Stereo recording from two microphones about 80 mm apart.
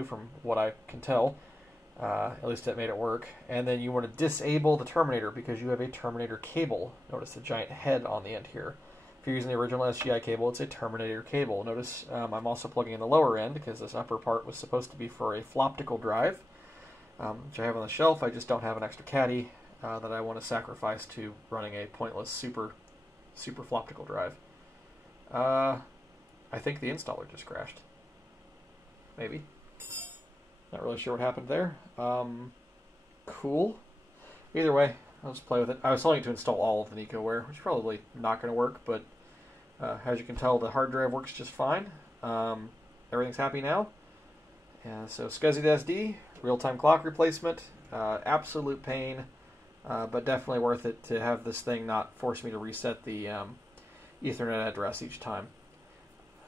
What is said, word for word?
from what I can tell. Uh, at least it made it work. And then you want to disable the terminator because you have a terminator cable. Notice the giant head on the end here. If you're using the original S G I cable, it's a terminator cable. Notice um, I'm also plugging in the lower end because this upper part was supposed to be for a Floptical drive, um, which I have on the shelf. I just don't have an extra caddy uh, that I want to sacrifice to running a pointless super, super Floptical drive. Uh, I think the installer just crashed. Maybe. Not really sure what happened there. Um, cool. Either way, I'll just play with it. I was telling it to install all of the NecoWare, which is probably not going to work, but uh, as you can tell, the hard drive works just fine. Um, everything's happy now. And so SCSI S D, real-time clock replacement, uh, absolute pain, uh, but definitely worth it to have this thing not force me to reset the um, Ethernet address each time.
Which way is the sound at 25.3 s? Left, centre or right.
Right.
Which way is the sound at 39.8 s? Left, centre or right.
Right.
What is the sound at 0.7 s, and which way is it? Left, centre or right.
Speech, right.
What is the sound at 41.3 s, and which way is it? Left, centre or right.
Speech, right.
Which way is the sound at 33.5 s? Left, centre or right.
Left.